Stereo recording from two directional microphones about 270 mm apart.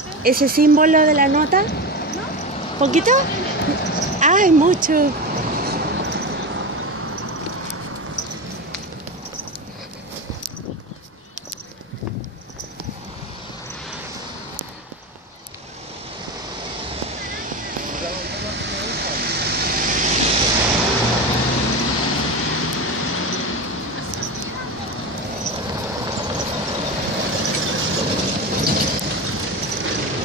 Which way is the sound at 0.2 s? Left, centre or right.
Right.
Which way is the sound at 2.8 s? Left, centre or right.
Right.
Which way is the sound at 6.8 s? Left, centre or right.
Right.